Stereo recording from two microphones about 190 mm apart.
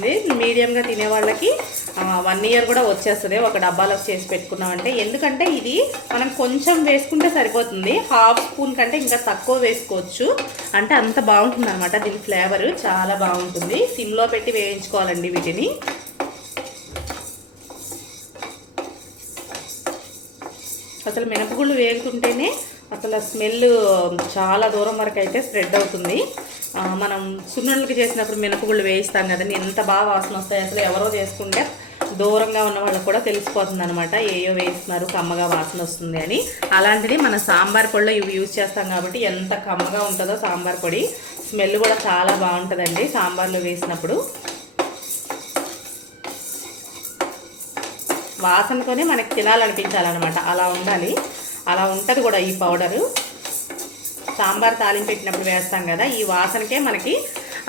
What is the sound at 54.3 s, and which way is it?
Speech, 35° left (ahead or behind).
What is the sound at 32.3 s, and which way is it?
Speech, 40° left (ahead or behind).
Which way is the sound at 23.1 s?
35° left (ahead or behind).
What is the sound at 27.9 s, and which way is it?
Speech, 50° left (ahead or behind).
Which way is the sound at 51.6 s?
35° left (ahead or behind).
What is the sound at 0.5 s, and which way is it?
A woman's voice, 40° left (ahead or behind).